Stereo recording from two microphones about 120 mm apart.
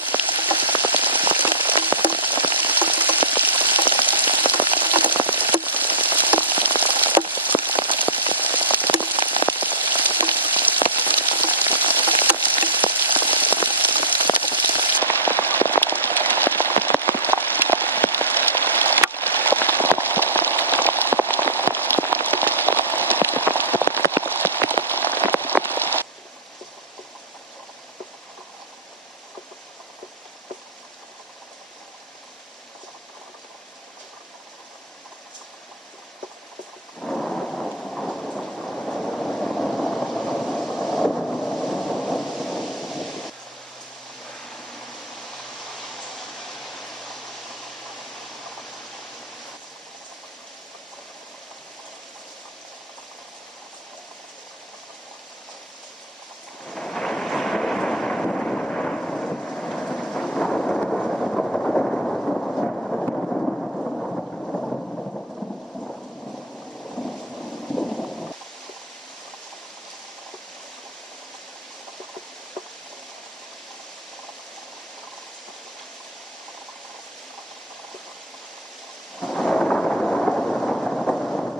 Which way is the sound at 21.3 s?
15° left (ahead or behind).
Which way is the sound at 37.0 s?
5° left (ahead or behind).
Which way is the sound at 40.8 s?
5° left (ahead or behind).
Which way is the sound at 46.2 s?
Centre (ahead or behind).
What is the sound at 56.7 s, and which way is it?
Thunder, 5° left (ahead or behind).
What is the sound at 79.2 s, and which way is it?
Thunder, 5° left (ahead or behind).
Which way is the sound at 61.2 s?
5° left (ahead or behind).